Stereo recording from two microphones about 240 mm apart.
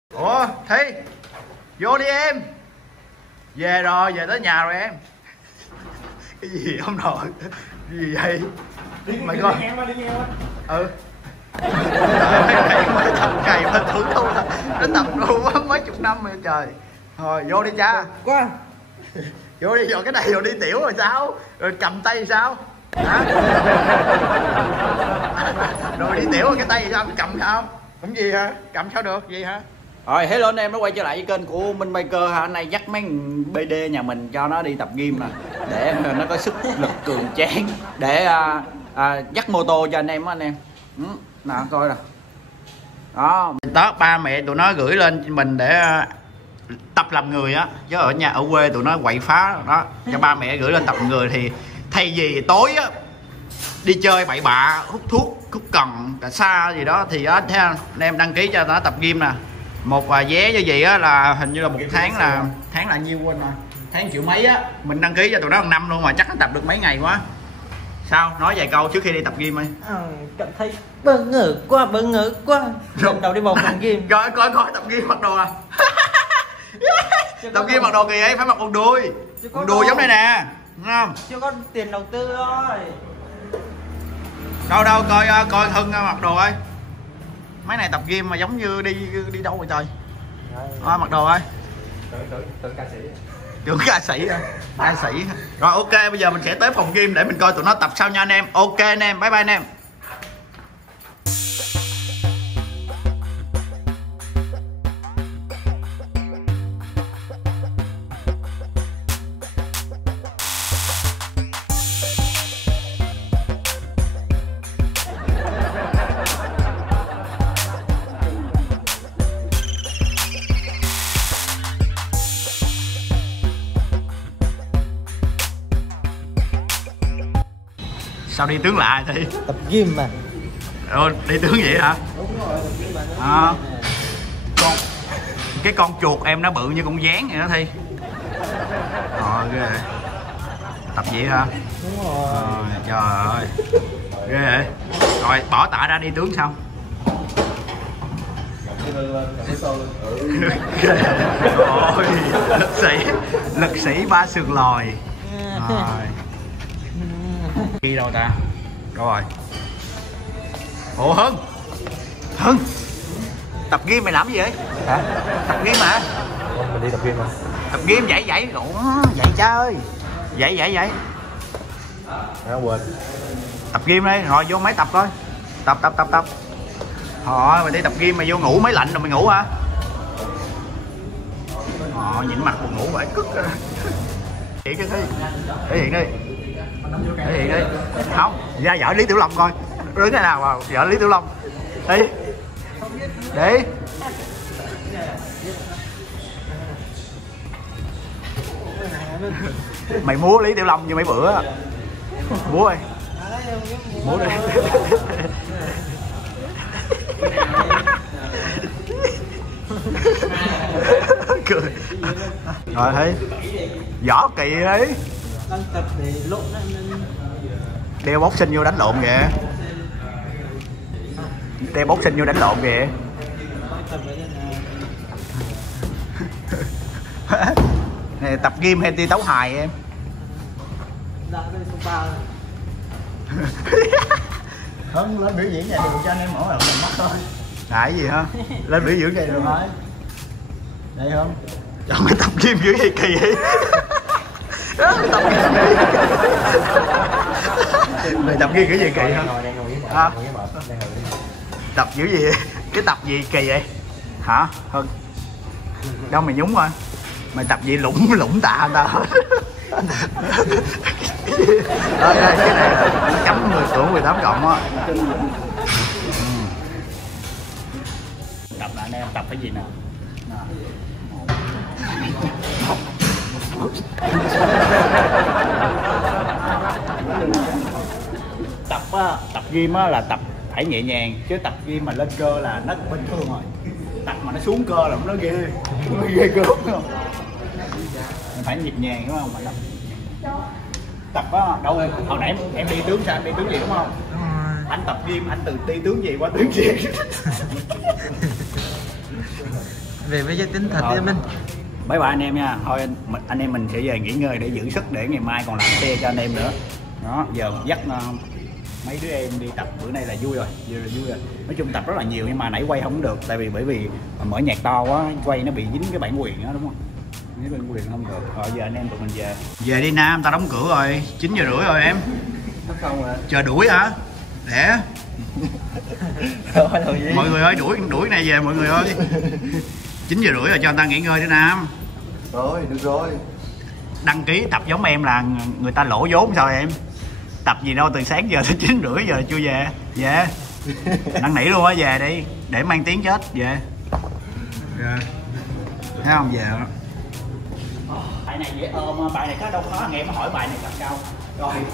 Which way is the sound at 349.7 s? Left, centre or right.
Centre.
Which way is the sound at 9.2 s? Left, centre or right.
Centre.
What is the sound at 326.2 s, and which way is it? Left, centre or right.
Speech, centre.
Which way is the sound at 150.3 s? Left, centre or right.
Centre.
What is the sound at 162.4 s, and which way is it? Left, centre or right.
Speech, centre.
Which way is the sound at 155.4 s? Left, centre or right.
Centre.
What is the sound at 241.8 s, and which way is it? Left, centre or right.
Speech, centre.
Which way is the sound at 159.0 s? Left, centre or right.
Centre.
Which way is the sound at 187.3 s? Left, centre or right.
Centre.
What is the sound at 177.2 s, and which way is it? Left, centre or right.
Speech, centre.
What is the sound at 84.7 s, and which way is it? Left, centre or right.
A man's voice, centre.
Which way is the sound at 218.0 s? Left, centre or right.
Centre.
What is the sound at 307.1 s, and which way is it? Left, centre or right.
Speech, centre.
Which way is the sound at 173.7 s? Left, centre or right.
Centre.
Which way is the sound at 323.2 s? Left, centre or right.
Centre.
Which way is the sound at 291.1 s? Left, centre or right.
Centre.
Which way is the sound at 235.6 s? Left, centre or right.
Centre.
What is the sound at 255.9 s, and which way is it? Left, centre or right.
A man's voice, centre.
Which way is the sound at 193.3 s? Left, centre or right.
Centre.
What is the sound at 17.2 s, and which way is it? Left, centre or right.
Speech, centre.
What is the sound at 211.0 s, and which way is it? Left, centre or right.
A man's voice, centre.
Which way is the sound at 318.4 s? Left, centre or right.
Centre.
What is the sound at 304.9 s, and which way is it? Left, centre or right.
Speech, centre.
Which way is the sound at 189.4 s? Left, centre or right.
Centre.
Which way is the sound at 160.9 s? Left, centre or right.
Centre.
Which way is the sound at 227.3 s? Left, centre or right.
Centre.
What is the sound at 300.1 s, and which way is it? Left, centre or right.
A man's voice, centre.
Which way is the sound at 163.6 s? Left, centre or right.
Centre.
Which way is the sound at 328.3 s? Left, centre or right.
Centre.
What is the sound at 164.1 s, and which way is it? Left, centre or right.
Speech, centre.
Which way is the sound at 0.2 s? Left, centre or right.
Centre.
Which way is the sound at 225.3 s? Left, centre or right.
Centre.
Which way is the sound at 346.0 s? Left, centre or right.
Centre.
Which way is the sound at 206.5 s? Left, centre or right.
Centre.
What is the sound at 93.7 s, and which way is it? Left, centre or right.
A man's voice, centre.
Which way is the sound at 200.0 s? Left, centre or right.
Centre.